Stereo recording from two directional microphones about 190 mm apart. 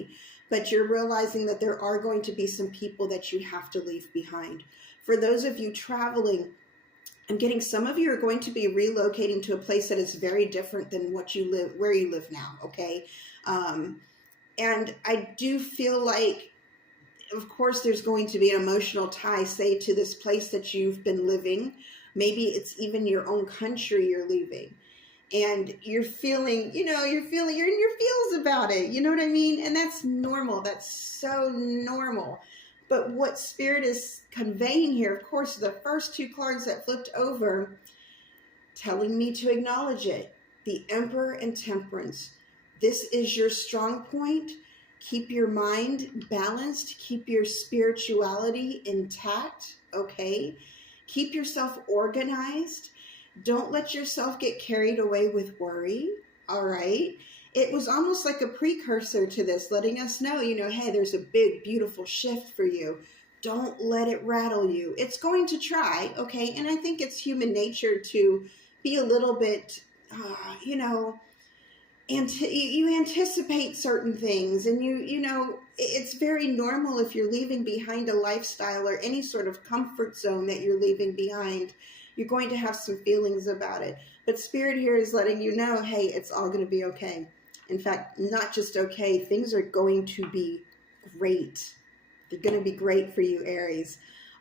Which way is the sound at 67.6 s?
45° left (ahead or behind).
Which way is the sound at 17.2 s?
45° left (ahead or behind).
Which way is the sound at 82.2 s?
50° left (ahead or behind).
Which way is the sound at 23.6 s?
45° left (ahead or behind).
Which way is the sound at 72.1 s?
45° left (ahead or behind).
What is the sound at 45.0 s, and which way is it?
A woman's voice, 50° left (ahead or behind).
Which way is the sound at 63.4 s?
45° left (ahead or behind).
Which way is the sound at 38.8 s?
45° left (ahead or behind).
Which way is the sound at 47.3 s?
45° left (ahead or behind).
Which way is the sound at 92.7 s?
45° left (ahead or behind).